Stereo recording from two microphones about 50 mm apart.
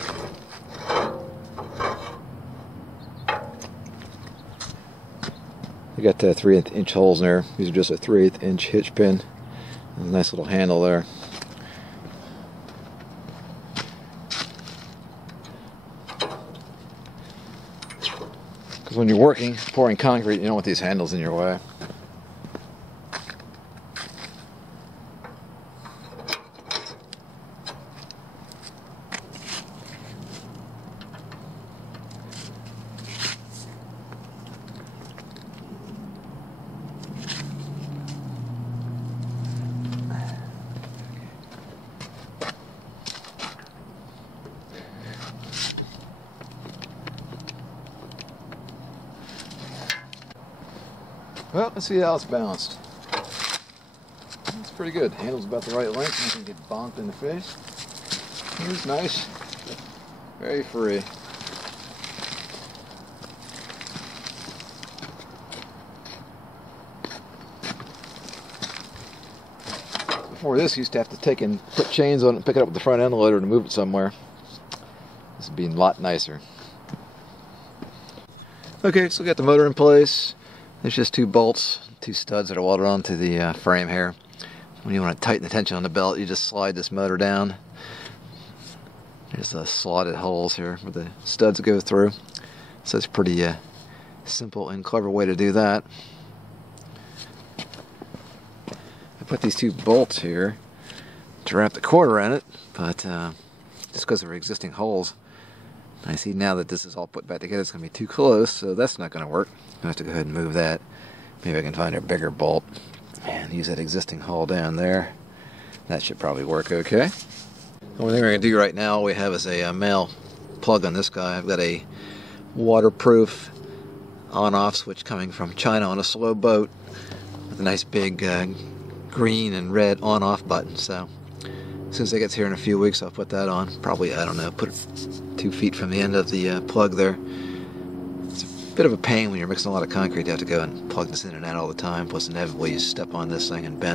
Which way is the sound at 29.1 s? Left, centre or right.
Right.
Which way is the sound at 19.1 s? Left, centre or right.
Centre.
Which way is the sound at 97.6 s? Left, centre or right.
Left.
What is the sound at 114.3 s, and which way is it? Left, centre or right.
Speech, right.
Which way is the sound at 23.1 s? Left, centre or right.
Right.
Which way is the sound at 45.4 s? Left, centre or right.
Centre.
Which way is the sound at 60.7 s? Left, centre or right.
Centre.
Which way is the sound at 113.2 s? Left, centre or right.
Right.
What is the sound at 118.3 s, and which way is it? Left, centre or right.
Speech, centre.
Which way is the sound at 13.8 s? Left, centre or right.
Centre.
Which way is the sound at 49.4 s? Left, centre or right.
Centre.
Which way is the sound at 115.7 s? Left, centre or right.
Right.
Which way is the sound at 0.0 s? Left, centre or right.
Right.